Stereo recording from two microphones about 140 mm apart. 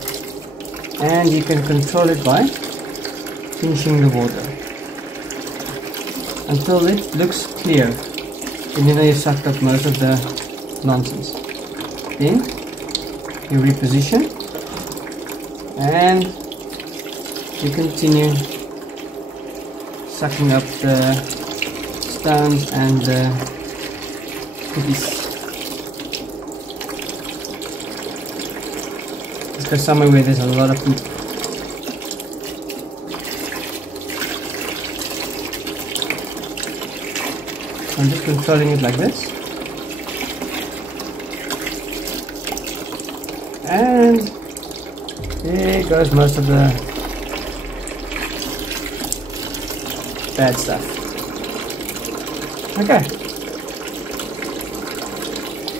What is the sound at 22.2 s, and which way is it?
Speech, 15° right (ahead or behind).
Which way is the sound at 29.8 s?
15° right (ahead or behind).